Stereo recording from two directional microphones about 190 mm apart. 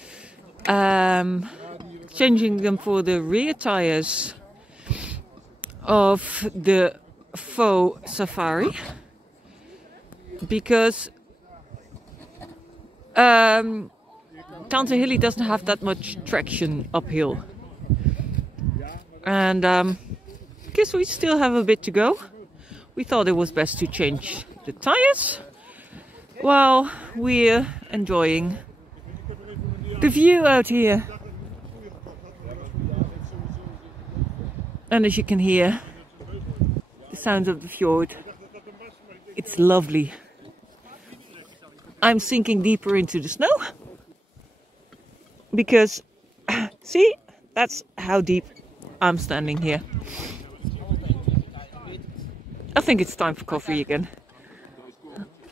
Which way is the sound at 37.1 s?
10° right (ahead or behind).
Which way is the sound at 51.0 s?
25° left (ahead or behind).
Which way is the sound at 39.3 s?
10° right (ahead or behind).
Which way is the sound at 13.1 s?
5° right (ahead or behind).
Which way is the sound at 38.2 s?
50° right (ahead or behind).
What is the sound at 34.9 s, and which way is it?
Speech, 10° right (ahead or behind).